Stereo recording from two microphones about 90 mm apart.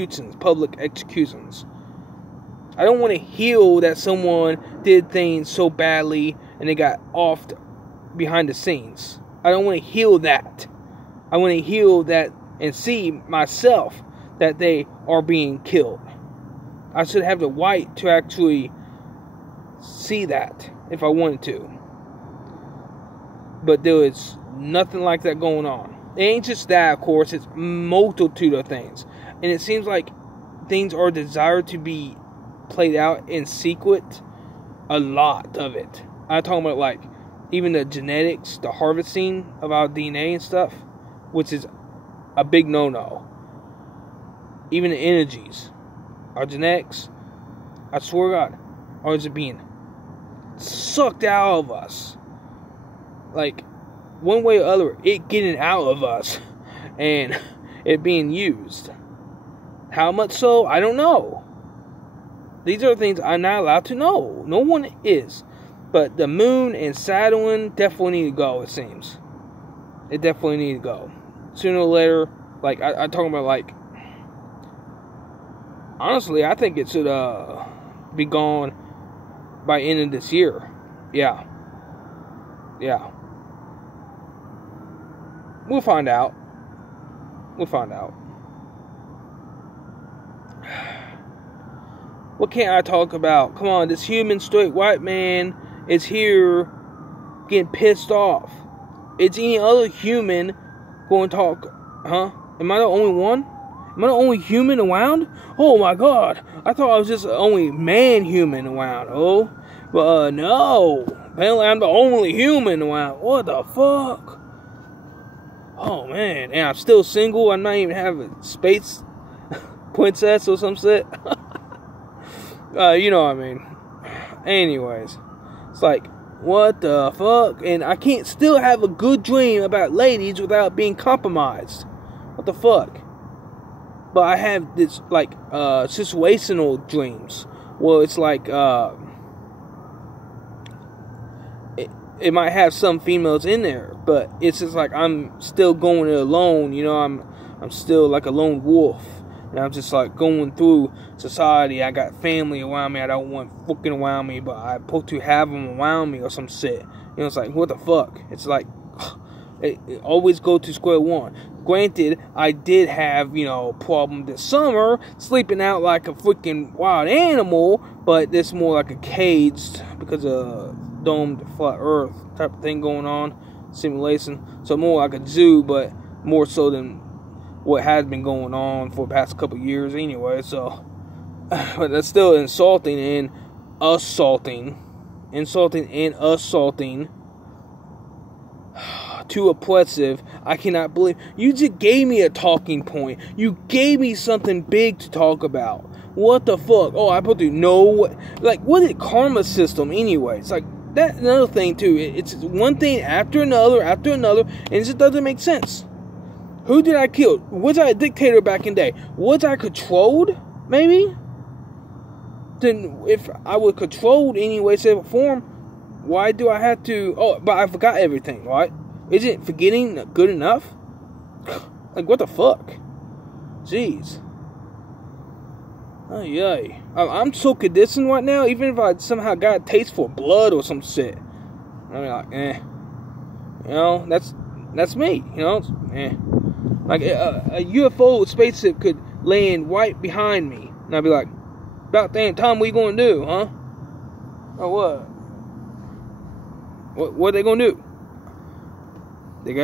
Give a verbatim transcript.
executions, public executions. I don't want to heal that someone did things so badly and they got offed behind the scenes. I don't want to heal that. I want to heal that and see myself that they are being killed. I should have the right to actually see that if I wanted to. But there is nothing like that going on. It ain't just that, of course. It's a multitude of things. And it seems like things are desired to be played out in secret. A lot of it. I'm talking about like even the genetics, the harvesting of our D N A and stuff, which is a big no-no. Even the energies, our genetics, I swear to God, are just being sucked out of us. Like, one way or other, it getting out of us and it being used. How much so? I don't know. These are things I'm not allowed to know. No one is. But the moon and Saturn definitely need to go, it seems. It definitely need to go. Sooner or later, like, I, I'm talking about, like, honestly, I think it should uh, be gone by end of this year. Yeah. Yeah. We'll find out. We'll find out. What can't I talk about? Come on, this human straight white man is here getting pissed off. It's any other human going to talk, huh? Am I the only one? Am I the only human around? Oh my God, I thought I was just the only man human around. Oh, but uh, no. Apparently I'm the only human around. What the fuck? Oh man, and I'm still single. I'm not even having a space princess or some shit. uh, you know what I mean. Anyways, it's like, what the fuck? And I can't still have a good dream about ladies without being compromised. What the fuck? But I have this, like, uh, situational dreams. Well, it's like, uh, it, it might have some females in there, but it's just like I'm still going it alone, you know, I'm, I'm still like a lone wolf. And I'm just like going through society. I got family around me. I don't want fucking around me, but I'm supposed to have them around me or some shit. You know, it's like, what the fuck? It's like, it, it always go to square one. Granted, I did have, you know, problem this summer, sleeping out like a freaking wild animal, but this more like a caged, because of domed flat earth type of thing going on, simulation. So more like a zoo, but more so than what has been going on for the past couple years anyway. So, but that's still insulting and assaulting, insulting and assaulting. Too oppressive. I cannot believe you just gave me a talking point. You gave me something big to talk about. What the fuck? Oh, I'm supposed to know what? Like, what is karma system anyway? It's like that. Another thing too. It's one thing after another after another, and it just doesn't make sense. Who did I kill? Was I a dictator back in the day? Was I controlled? Maybe. Then, if I was controlled in any way, shape, or form, why do I have to? Oh, but I forgot everything, right? Isn't forgetting good enough? Like, what the fuck? Jeez. Oh, yay. I'm so conditioned right now, even if I somehow got a taste for blood or some shit. I mean, like, eh. You know, that's that's me, you know? Eh. Like, a, a U F O spaceship could land right behind me. And I'd be like, about damn time, what you gonna do, huh? Or what? What, what are they gonna do?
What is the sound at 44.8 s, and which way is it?
Speech, 10° right (ahead or behind).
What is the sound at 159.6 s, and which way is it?
Speech, 10° right (ahead or behind).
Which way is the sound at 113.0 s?
20° right (ahead or behind).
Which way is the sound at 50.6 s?
10° right (ahead or behind).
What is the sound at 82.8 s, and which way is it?
Speech, 10° right (ahead or behind).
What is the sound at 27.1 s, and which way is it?
Speech, centre (ahead or behind).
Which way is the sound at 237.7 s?
5° right (ahead or behind).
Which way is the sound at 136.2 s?
5° right (ahead or behind).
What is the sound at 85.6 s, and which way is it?
Speech, 15° right (ahead or behind).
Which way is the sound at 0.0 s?
5° right (ahead or behind).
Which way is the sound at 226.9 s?
5° right (ahead or behind).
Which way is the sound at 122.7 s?
5° right (ahead or behind).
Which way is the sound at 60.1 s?
10° right (ahead or behind).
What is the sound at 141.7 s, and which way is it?
Speech, 10° right (ahead or behind).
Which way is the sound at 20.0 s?
10° right (ahead or behind).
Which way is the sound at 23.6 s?
10° right (ahead or behind).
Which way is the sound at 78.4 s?
Centre (ahead or behind).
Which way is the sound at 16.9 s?
15° right (ahead or behind).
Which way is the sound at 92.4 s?
5° right (ahead or behind).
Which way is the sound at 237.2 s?
25° right (ahead or behind).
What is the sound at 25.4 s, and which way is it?
Speech, centre (ahead or behind).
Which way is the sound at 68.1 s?
15° right (ahead or behind).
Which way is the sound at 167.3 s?
5° right (ahead or behind).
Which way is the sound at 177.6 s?
15° right (ahead or behind).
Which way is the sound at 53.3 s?
15° right (ahead or behind).